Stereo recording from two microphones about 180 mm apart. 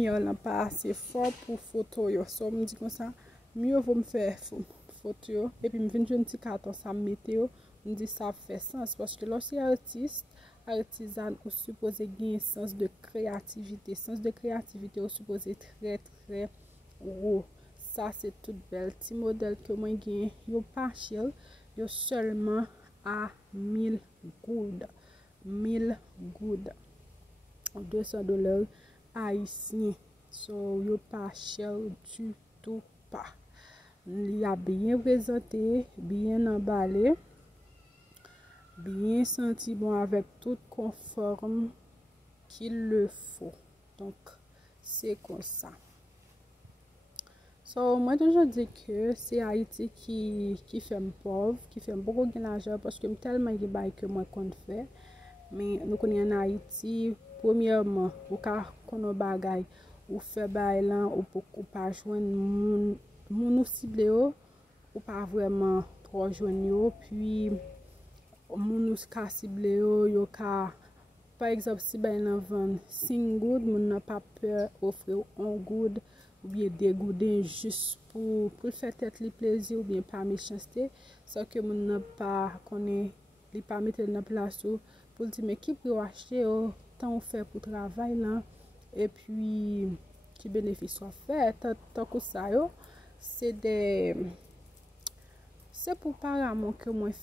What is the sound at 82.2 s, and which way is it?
Speech, 10° right (ahead or behind).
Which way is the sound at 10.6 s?
5° right (ahead or behind).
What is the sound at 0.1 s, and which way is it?
Speech, 5° right (ahead or behind).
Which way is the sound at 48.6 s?
Centre (ahead or behind).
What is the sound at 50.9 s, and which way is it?
Speech, 5° right (ahead or behind).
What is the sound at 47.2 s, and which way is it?
Clicking, 25° right (ahead or behind).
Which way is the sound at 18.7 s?
5° right (ahead or behind).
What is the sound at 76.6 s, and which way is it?
Speech, 25° right (ahead or behind).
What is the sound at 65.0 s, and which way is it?
Speech, 5° right (ahead or behind).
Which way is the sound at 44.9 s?
25° right (ahead or behind).